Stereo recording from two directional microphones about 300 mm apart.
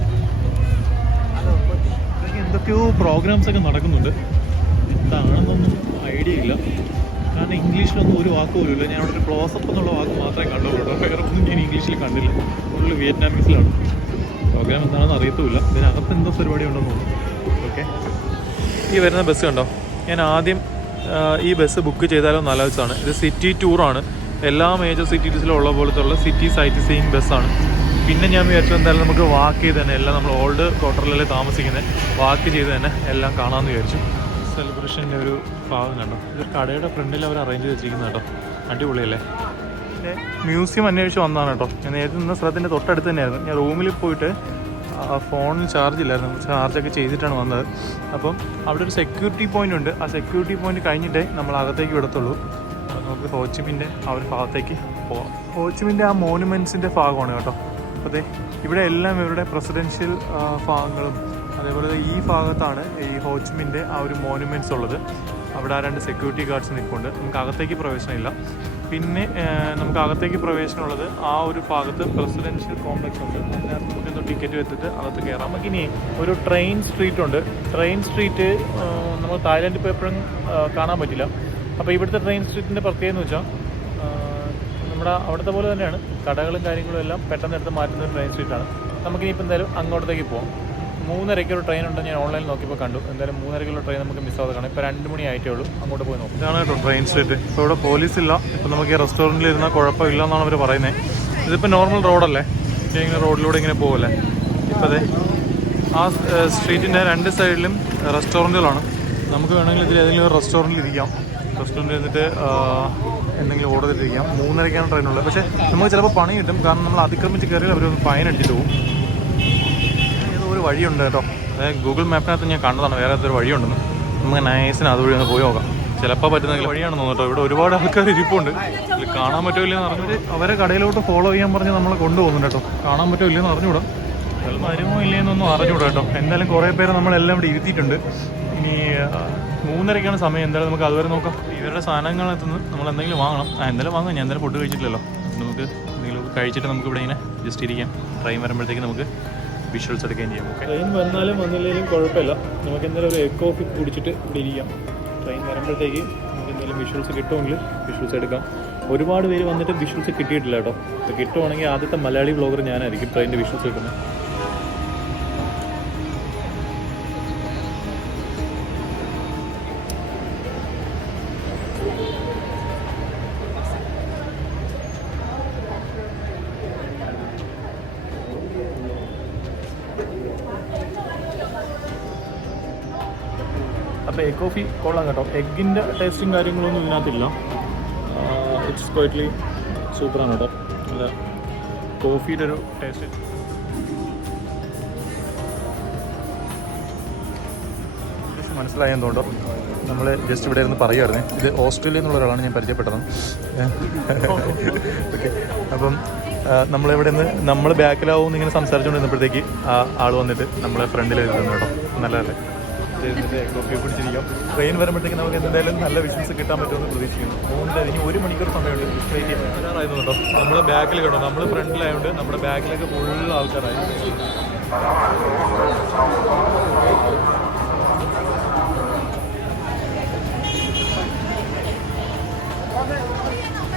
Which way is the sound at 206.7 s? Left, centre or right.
Centre.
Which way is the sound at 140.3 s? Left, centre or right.
Centre.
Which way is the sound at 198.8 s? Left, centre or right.
Centre.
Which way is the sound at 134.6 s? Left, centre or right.
Centre.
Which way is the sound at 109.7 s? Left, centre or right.
Centre.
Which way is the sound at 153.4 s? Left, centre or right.
Centre.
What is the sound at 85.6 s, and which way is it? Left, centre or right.
Speech, centre.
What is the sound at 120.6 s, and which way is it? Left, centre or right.
Speech, centre.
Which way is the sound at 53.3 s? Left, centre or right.
Centre.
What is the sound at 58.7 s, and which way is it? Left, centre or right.
Speech, centre.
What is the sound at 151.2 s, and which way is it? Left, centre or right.
Speech, centre.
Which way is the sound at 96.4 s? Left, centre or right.
Centre.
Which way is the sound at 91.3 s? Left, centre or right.
Centre.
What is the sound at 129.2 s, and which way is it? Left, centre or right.
Speech, centre.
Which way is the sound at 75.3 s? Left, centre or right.
Centre.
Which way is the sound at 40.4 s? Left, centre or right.
Centre.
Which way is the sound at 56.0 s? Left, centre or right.
Centre.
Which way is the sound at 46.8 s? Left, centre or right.
Centre.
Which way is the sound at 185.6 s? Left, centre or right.
Centre.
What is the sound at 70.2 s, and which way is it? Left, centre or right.
Speech, centre.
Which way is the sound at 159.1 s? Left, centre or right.
Centre.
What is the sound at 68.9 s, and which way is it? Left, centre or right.
Speech, centre.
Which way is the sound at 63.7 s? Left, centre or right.
Centre.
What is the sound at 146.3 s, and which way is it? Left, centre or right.
Speech, centre.